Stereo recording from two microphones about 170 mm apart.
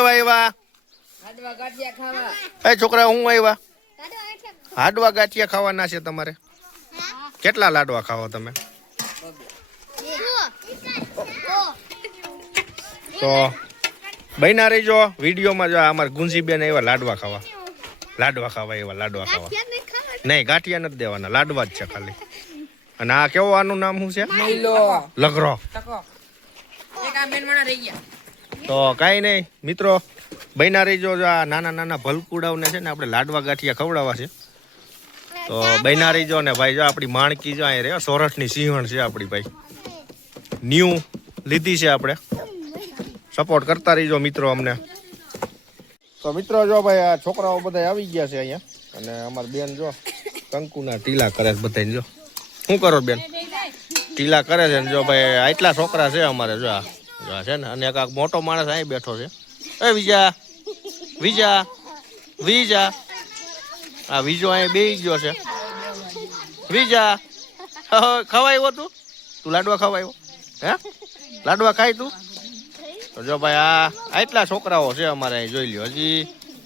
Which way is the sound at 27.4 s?
90° right.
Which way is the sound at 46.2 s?
5° right (ahead or behind).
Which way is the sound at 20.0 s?
65° right (ahead or behind).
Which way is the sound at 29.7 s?
35° right (ahead or behind).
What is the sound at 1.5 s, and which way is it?
Speech, 30° left (ahead or behind).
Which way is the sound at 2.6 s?
5° right (ahead or behind).